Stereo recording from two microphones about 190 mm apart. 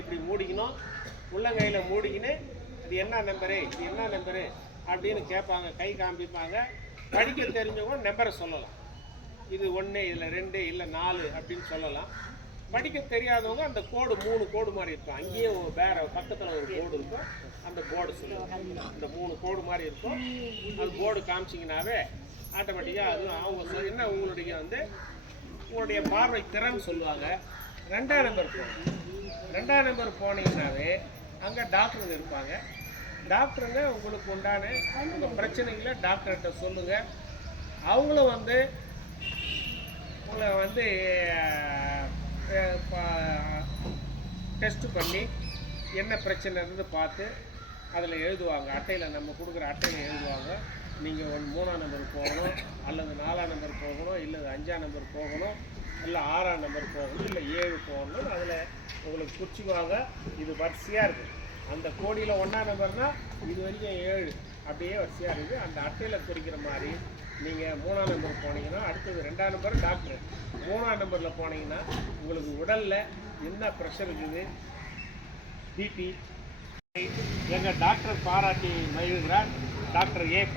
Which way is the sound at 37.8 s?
65° left (ahead or behind).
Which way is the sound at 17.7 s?
60° left (ahead or behind).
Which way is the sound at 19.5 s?
60° left (ahead or behind).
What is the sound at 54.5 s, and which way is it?
Speech, 65° left (ahead or behind).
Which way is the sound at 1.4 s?
60° left (ahead or behind).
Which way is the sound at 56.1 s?
40° left (ahead or behind).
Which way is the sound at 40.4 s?
65° left (ahead or behind).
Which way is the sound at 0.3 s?
60° left (ahead or behind).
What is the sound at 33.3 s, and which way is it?
Speech, 65° left (ahead or behind).